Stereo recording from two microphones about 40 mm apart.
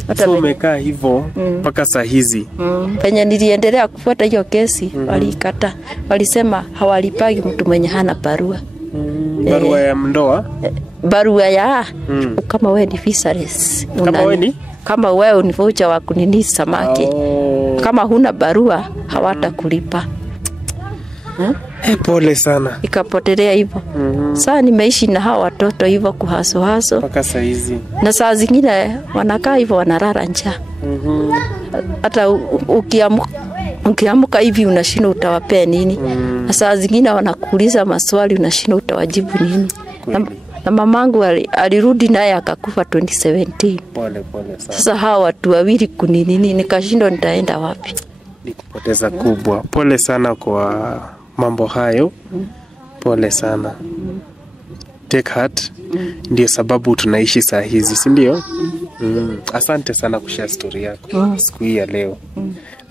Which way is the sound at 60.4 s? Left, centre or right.
Centre.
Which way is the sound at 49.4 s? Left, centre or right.
Centre.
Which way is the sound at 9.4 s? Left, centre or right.
Centre.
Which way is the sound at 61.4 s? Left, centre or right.
Left.